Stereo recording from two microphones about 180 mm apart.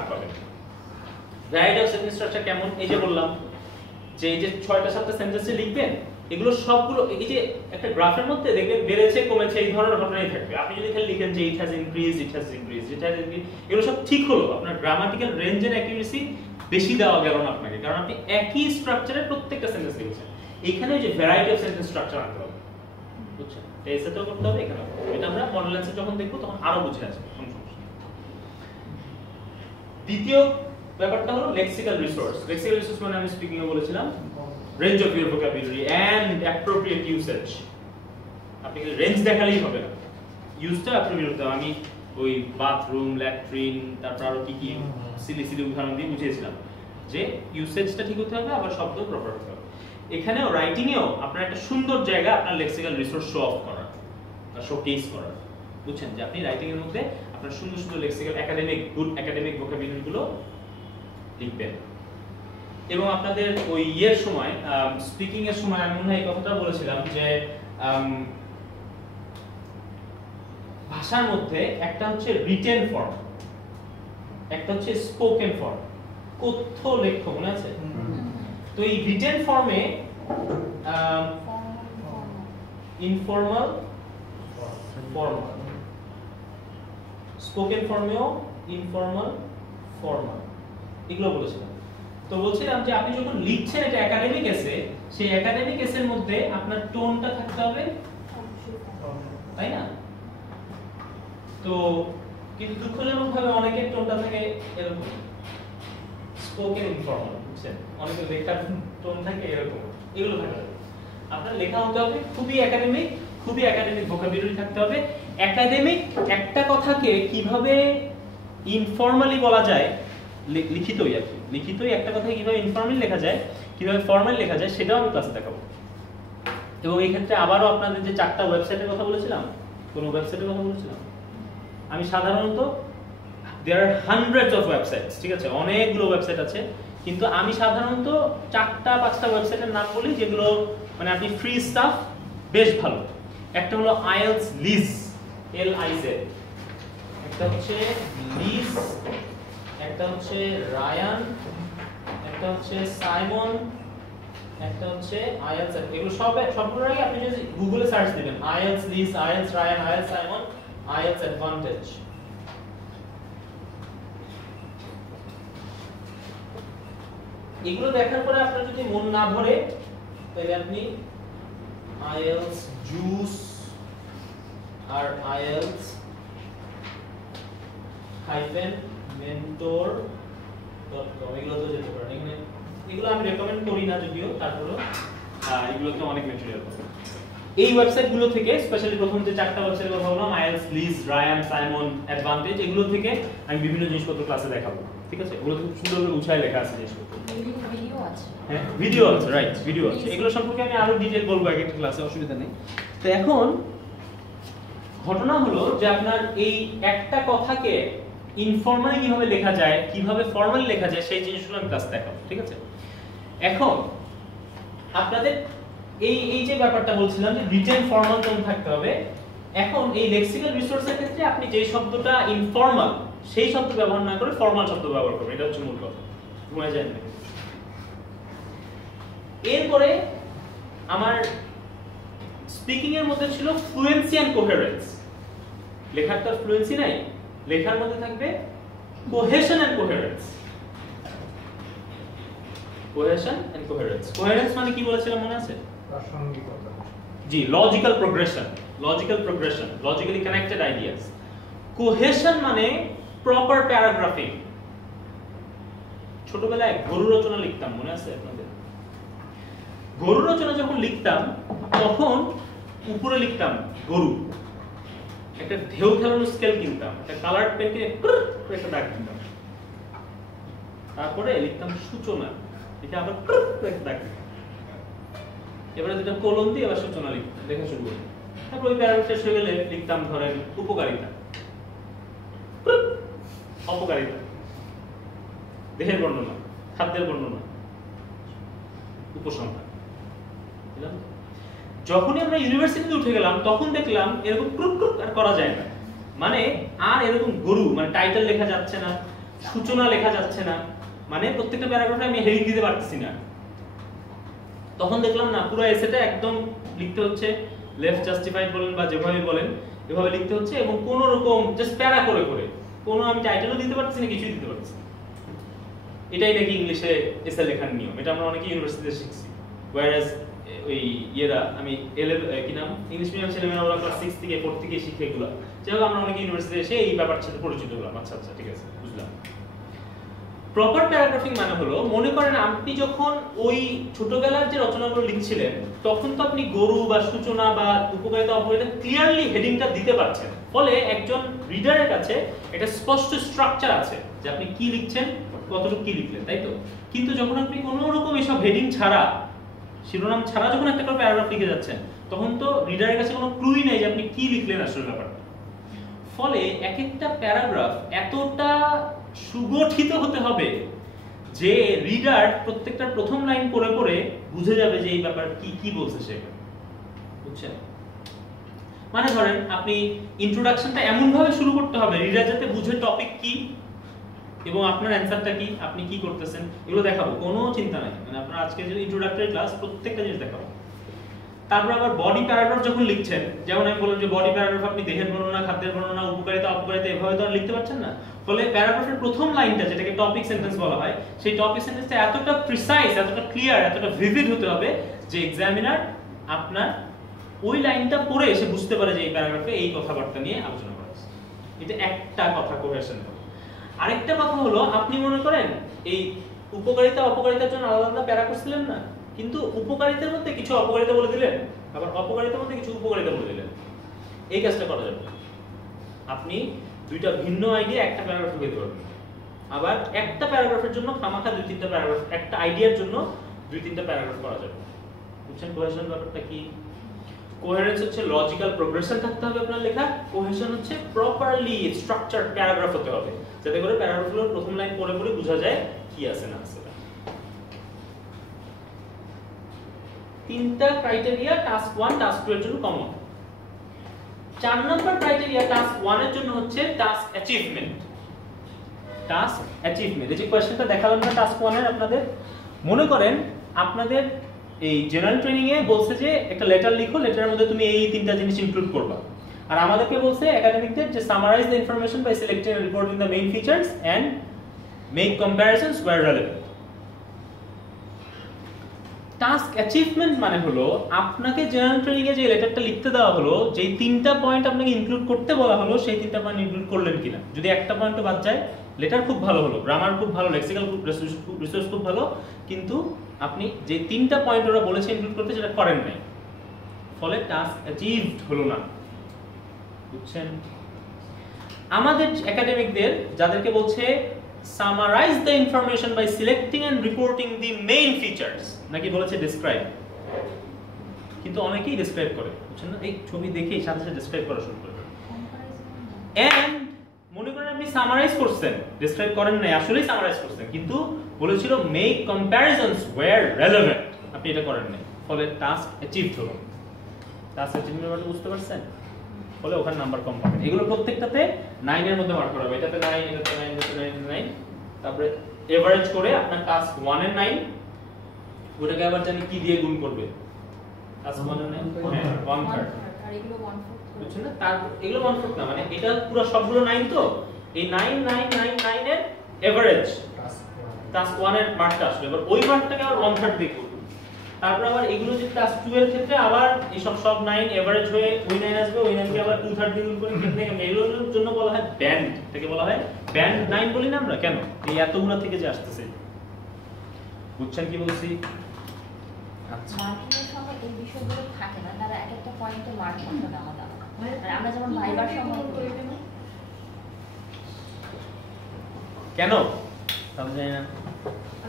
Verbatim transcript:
পাবেন। Variety of sentence structure কেমন? এই যে বললাম যে এই যে ছয়টা সাতটা সেন্টেন্সে লিখবেন, এগুলো সবগুলো এই যে একটা গ্রাফের মধ্যে দেখবেন বেড়েছে কমেছে এই ধরনের ঘটনাই থাকবে। আপনি যদি খালি লিখেন যে it has increase, it has increase, it has increase, এগুলো সব ঠিক হলো, আপনার গ্রামাটিক্যাল রেঞ্জ এন্ড অ্যাকুরেসি বেশি দেওয়া গেল না আপনাকে, কারণ আপনি একই স্ট্রাকচারে প্রত্যেকটা সেন্টেন্স লিখেছেন। এখানে যে ভ্যারাইটি অফ সেন্টেন্স স্ট্রাকচার আনতে হবে, বুঝছেন? এসেটাও করতে হবে, এখানেও। এটা আমরা মডেল অ্যান্সার যখন দেখব তখন আরো বুঝে আসবে, কোনো সমস্যা নেই। দ্বিতীয় ব্যাপারটা হলো লেক্সিক্যাল রিসোর্স। লেক্সিক্যাল রিসোর্স মানে আমি স্পিকিং এ বলেছিলাম range of your vocabulary and appropriate usage. আপনি রেঞ্জ দেখালেই হবে না, ইউজটা অ্যাপ্রোপ্রিয়েট হতে হবে। আমি ওই বাথরুম, ল্যাট্রিন, তারপর আরো কি কি সিলি সিলি উদাহরণ দিয়ে বুঝিয়েছিলাম যে ইউসেজটা ঠিক হতে হবে, আবার শব্দ প্রপার হতে হবে। এখানেও রাইটিং এও আপনার একটা সুন্দর জায়গা আপনার লেক্সিক্যাল রিসোর্স শো অফ করার বা শোকেস করার, বুঝছেন? যে আপনি রাইটিং এর মধ্যে আপনার সুন্দর সুন্দর lexical academic good academic vocabulary গুলো লিখবেন। এবং আপনাদের ওই ইয়ের সময় স্পিকিং এর সময় আমি মনে হয় এই কথাটা বলেছিলাম যে ভাষার মধ্যে একটা হচ্ছে রিটেন ফর্ম, একটা হচ্ছে স্পোকেন ফর্ম, কথ্য লেখ্য, মনে আছে? তো এই রিটেন ফর্মে informal, formal, spoken ফর্মেও informal, formal, এগুলো বলেছিলাম। তো বলছিলাম যে আপনি যখন লিখছেন এটা একাডেমিক এসে, সেই একাডেমিক এসের মধ্যে আপনার টোনটা থাকতে হবে, তাই না? তো কিন্তু দুঃখজনকভাবে অনেকের টোনটা থাকে এরকম স্পোকেন ইনফর্মাল, বুঝছেন? অনেকের লেখার টোন থাকে এরকম, এগুলো থাকবে। আপনার লেখা হতে হবে খুবই একাডেমিক, খুবই একাডেমিক ভোকাবুলারি থাকতে হবে। একাডেমিক একটা কথাকে কিভাবে ইনফর্মালি বলা যায়, লিখিতই আর কি, লিখিতই একটা কথাকে কিভাবে ইনফর্মালি লেখা যায়, কিভাবে ফর্মালি লেখা যায়, সেটাও আমি ক্লাসে দেখাবো। এবং এই ক্ষেত্রে আবারও আপনাদের যে চারটা ওয়েবসাইটের কথা বলেছিলাম, কোন ওয়েবসাইটের কথা বলেছিলাম আমি, সাধারণত there are hundreds of websites, ঠিক আছে, অনেকগুলো ওয়েবসাইট আছে, কিন্তু আমি সাধারণত চারটা পাঁচটা ওয়েবসাইটের নাম বলি যেগুলো মানে আপনি ফ্রি স্টাফ বেশ ভালো। একটা হলো IELTS lease, L I Z, একটা হচ্ছে লিজ, একটা হচ্ছে রায়ান, একটা হচ্ছে সাইমন, একটা হচ্ছে আইএলটিএস। এগুলো সব সবগুলোর আগে আপনি যদি গুগলে সার্চ দিবেন IELTS lease, IELTS Ryan, IELTS Simon, IELTS advantage, এগুলো দেখার পরে আপনার যদি মন না ভরে তাহলে আপনি আইএলস জুস আর IELTS hyphen mentor dot com এগুলো তো যেতে পারেন। এখানে এগুলো আমি রেকমেন্ড করি না যদিও, তারপরেও হ্যাঁ এগুলোতে অনেক ম্যাটেরিয়াল পাবেন। এই ওয়েবসাইটগুলো থেকে স্পেশালি প্রথম যে চারটা ওয়েবসাইটের কথা বললাম IELTS, lease, Ryan, Simon, advantage, এগুলো থেকে আমি বিভিন্ন জিনিসপত্র ক্লাসে দেখাবো, ঠিক আছে? এগুলো খুব সুন্দর করে গুছায় লেখা আছে জিনিসপত্র, ভিডিও আছে, হ্যাঁ ভিডিও আছে, রাইট ভিডিও আছে। এগুলো সম্পর্কে আমি আরো ডিটেইল বলবো এক একটা ক্লাসে, অসুবিধা নেই। তো এখন ঘটনা হলো যে আপনার এই একটা কথাকে ইনফর্মালি কিভাবে লেখা যায়, কিভাবে ফর্মালি লেখা যায়, সেই জিনিসগুলো আমি ক্লাস দেখাবো, ঠিক আছে? এখন আপনাদের এই এই যে ব্যাপারটা বলছিলাম যে রিটেন ফর্মাল টোন থাকতে হবে। এখন এই লেক্সিক্যাল রিসোর্সের ক্ষেত্রে আপনি যে শব্দটা ইনফর্মাল সেই শব্দ ব্যবহার না করে ফর্মাল শব্দ ব্যবহার করবেন, এটা হচ্ছে মূল কথা, বুঝে যান। এরপরে আমার স্পিকিং এর মধ্যে ছিল ফ্লুয়েন্সি এন্ড কোহেরেন্স। লেখার তো ফ্লুয়েন্সি নাই, লেখার মধ্যে থাকবে cohesion and coherence. Cohesion and coherence, coherence মানে কি বলেছিলাম মনে আছে? প্রাসঙ্গিকতা, জি, logical progression, logical progression, logically connected ideas. Cohesion মানে প্রপার প্যারাগ্রাফিং। ছোটবেলায় গরু রচনা লিখতাম, মনে আছে আপনাদের? গরু রচনা যখন লিখতাম তখন উপরে লিখতাম গরু, একটা ঢেউ খেলানো স্কেল কিনতাম, একটা কালার পেন কিনে একটা দাগ দিতাম, তারপরে লিখতাম সূচনা, এটা আবার একটা দাগ দিতাম, এবারে যেটা কলম দিয়ে আবার সূচনা লিখতাম, লেখা শুরু করতাম। তারপর ওই প্যারাগ্রাফ শেষ হয়ে গেলে লিখতাম ধরেন উপকারিতা, অপকারিতা, দেহের বর্ণনা, খাদ্যের বর্ণনা, উপসংহার। যখনই আমরা ইউনিভার্সিটিতে উঠে গেলাম তখন দেখলাম এরকম টুক টুক আর করা যায় না, মানে আর এরকম গরু মানে টাইটেল লেখা যাচ্ছে না, সূচনা লেখা যাচ্ছে না, মানে প্রত্যেকটা প্যারাগ্রাফে আমি হেডিং দিতে পারতেছি না, তখন দেখলাম না পুরো এসেটা একদম লিখতে হচ্ছে, লেফট জাস্টিফাইড বলেন বা যেভাবে বলেন এভাবে লিখতে হচ্ছে, এবং কোনো রকম জাস্ট প্যারা করে করে কোনো আমি টাইটেলও দিতে পারছি না, কিছুই দিতে পারছি। এটাই নাকি ইংলিশে এসে লেখার নিয়ম, এটা আমরা অনেকে ইউনিভার্সিটিতে শিখছি। ওয়ারাস ওই ইয়েরা আমি কি নাম ইংলিশ মিডিয়াম ছেলেমেয়েরা ওরা ক্লাস সিক্স থেকে ফোর থেকে শিখে এগুলো, যেভাবে আমরা অনেকে ইউনিভার্সিটিতে এসে এই ব্যাপারটার সাথে পরিচিত হলাম। আচ্ছা আচ্ছা ঠিক আছে, বুঝলাম। প্রপার প্যারাগ্রাফিং মানে হলো, মনে করেন আপনি যখন ওই ছোটবেলার যে রচনাগুলো লিখছিলেন তখন তো আপনি গরু বা সূচনা বা উপকারিতা অপকারিতা ক্লিয়ারলি হেডিংটা দিতে পারছেন, ফলে একজন রিডারের কাছে একটা স্পষ্ট স্ট্রাকচার আছে যে আপনি কি লিখছেন, কতটুকু কি লিখলেন, তাই তো? কিন্তু যখন আপনি কোনো রকম এসব হেডিং ছাড়া, শিরোনাম ছাড়া যখন একটা করে প্যারাগ্রাফ লিখে যাচ্ছেন তখন তো রিডারের কাছে কোনো ক্লুই নেই যে আপনি কি লিখলেন আসলে ব্যাপারটা। ফলে এক একটা প্যারাগ্রাফ এতটা সুগঠিত হতে হবে যে রিডার প্রত্যেকটা প্রথম লাইন পড়ে পড়ে বুঝে যাবে যে এই ব্যাপার কি কি বলছে সে, বুঝছেন? মানে ধরেন আপনি ইন্ট্রোডাকশনটা এমন ভাবে শুরু করতে হবে রিডার যাতে বুঝে টপিক কি এবং আপনার অ্যানসারটা কি, আপনি কি করতেছেন, এগুলো দেখাবো, কোনো চিন্তা নাই। মানে আপনার আজকে যে ইন্ট্রোডাক্টরি ক্লাস প্রত্যেকটা জিনিস দেখাবো। তারপর আবার বডি প্যারাগ্রাফ যখন লিখছেন, যেমন আমি বললাম যে বডি প্যারাগ্রাফ আপনি দেহের বর্ণনা, খাদ্যের বর্ণনা, উপকারিতা অপকারিতা এভাবে তো আর লিখতে পারছেন না। ফলে প্যারাগ্রাফের প্রথম লাইনটা যেটাকে টপিক সেন্টেন্স বলা হয়, সেই টপিক সেন্টেন্সটা এতটা প্রিসাইজ, এতটা ক্লিয়ার, এতটা ভিভিড হতে হবে যে এক্সামিনার আপনার ওই লাইনটা পড়ে এসে বুঝতে পারে যে এই প্যারাগ্রাফে এই কথাবার্তা নিয়ে আলোচনা করা হচ্ছে। এটা একটা কথা কোহেশন হবে। আরেকটা কথা হলো, আপনি মনে করেন এই উপকারিতা অপকারিতার জন্য আলাদা আলাদা প্যারা করছিলেন না, কিন্তু উপকারিতার মধ্যে কিছু অপকারিতা বলে দিলেন, আবার অপকারিতার মধ্যে কিছু উপকারিতা বলে দিলেন। এই কাজটা করা যাবে। আপনি দুইটা ভিন্ন আইডিয়া একটা প্যারাগ্রাফে ঢুকে দিতে পারবেন। আবার একটা প্যারাগ্রাফের জন্য খামাখা দুই তিনটা প্যারাগ্রাফ, একটা আইডিয়ার জন্য দুই তিনটা প্যারাগ্রাফ করা যাবে। বুঝছেন কোহেশন ব্যাপারটা কি? কোহেরেন্স হচ্ছে লজিক্যাল প্রোগ্রেশন থাকতে হবে আপনার লেখা, কোহেশন হচ্ছে প্রপারলি স্ট্রাকচারড প্যারাগ্রাফ হতে হবে, যাতে করে প্যারাগ্রাফগুলোর প্রথম লাইন পড়ে পড়ে বোঝা যায় কি আছে না আছে। তিনটা criteria task one task two এর জন্য কমন। চার নম্বর ক্রাইটেরিয়া টাস্ক ওয়ান এর জন্য হচ্ছে টাস্ক অ্যাচিভমেন্ট। টাস্ক অ্যাচিভমেন্ট, এই যে কোশ্চেনটা দেখালাম না টাস্ক ওয়ান এর আপনাদের, মনে করেন আপনাদের এই জেনারেল ট্রেনিং এ বলছে যে একটা লেটার লিখো, লেটারের মধ্যে তুমি এই তিনটা জিনিস ইনক্লুড করবা। আর আমাদেরকে বলছে একাডেমিকদের যে summarise the information by selecting and reporting the main features and make কম্প্যারিজনস wire relevant. Task achievement মানে হলো আপনাকে জেনারেল ট্রেনিং এ যে লেটারটা লিখতে দেওয়া হলো, যেই তিনটা পয়েন্ট আপনাকে ইনক্লুড করতে বলা হলো সেই তিনটা পয়েন্ট ইনক্লুড করলেন কিনা। যদি একটা পয়েন্টও বাদ যায়, লেটার খুব ভালো হলো, গ্রামার খুব ভালো, লেক্সিক্যাল রিসোর্স খুব ভালো, কিন্তু আপনি যে তিনটা পয়েন্ট ওরা বলেছে ইনক্লুড করতে সেটা করেন নাই, ফলে টাস্ক অ্যাচিভড হলো না। বুঝছেন? আমাদের একাডেমিকদের যাদেরকে বলছে summarise the information by selecting and reporting the main features, নাকি বলেছে ডেসক্রাইব, কিন্তু অনেকেই ডেসক্রাইব করে। বুঝছেন না? এই ছবি দেখেই সাথে সাথে ডেসক্রাইব করা শুরু করে। এন্ড মনে করেন আপনি সামারাইজ করছেন, ডেসক্রাইব করেন নাই, আসলেই সামারাইজ করছেন, কিন্তু বলেছিল মেক কম্প্যারিজনস ওয়্যার রেলেভেন্ট, আপনি এটা করেন নাই, ফলে টাস্ক অ্যাচিভড হলো। টাস্ক অ্যাচিভমেন্ট বুঝতে পারছেন? ফলে ওখানে নাম্বার কম পাবেন। এগুলো প্রত্যেকটাতে নাইন এর মধ্যে মার্ক করা হবে, এটাতে নাইন, এটাতে নাইন, এটাতে নাইন, নাইন, তারপরে এভারেজ করে আপনার টাস্ক ওয়ান এর নাইন, ওটাকে আবার জানি কি দিয়ে গুণ করবে, টাস্ক ওয়ান এর নাইন ওয়ান থার্ড, আর এগুলো ওয়ান ফোর্থ, বুঝছেন না? তার এগুলো ওয়ান ফোর্থ না, মানে এটা পুরো সবগুলো নাইন, তো এই নাইন নাইন নাইন নাইন এর এভারেজ টাস্ক ওয়ান এর মার্কটা আসবে, এবার ওই মার্কটাকে আবার ওয়ান থার্ড দিয়ে করব। তারপর আবার এগুলো যে টাস্ক টু এর ক্ষেত্রে আবার এই সব সব নাইন এভারেজ হয়ে ওই নাইন আসবে, ওই নাইনকে আবার টু থার্ড দিয়ে গুণ করে কেটে গেলে এগুলোর জন্য বলা হয় ব্যান্ড, এটাকে বলা হয় ব্যান্ড নাইন বলি না আমরা, কেন? এই এতগুলো থেকে যে আসতেছে। বুঝছেন কি বলছি? আচ্ছা, মার্কিংয়ের সময় এই বিষয়গুলো থাকে না, তারা এক একটা পয়েন্টে মার্ক করতে দেয় আমাদের, আর আমরা যেমন ভাইবার সময় করি না কেন তাহলে জানি না।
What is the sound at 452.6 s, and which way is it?
A woman's voice, 20° left (ahead or behind).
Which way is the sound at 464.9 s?
Centre (ahead or behind).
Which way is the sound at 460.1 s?
20° left (ahead or behind).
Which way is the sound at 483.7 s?
Centre (ahead or behind).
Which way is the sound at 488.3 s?
5° right (ahead or behind).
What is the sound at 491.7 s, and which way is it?
A woman's voice, centre (ahead or behind).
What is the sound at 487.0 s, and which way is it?
A woman's voice, centre (ahead or behind).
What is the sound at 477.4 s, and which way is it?
A woman's voice, centre (ahead or behind).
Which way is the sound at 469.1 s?
5° left (ahead or behind).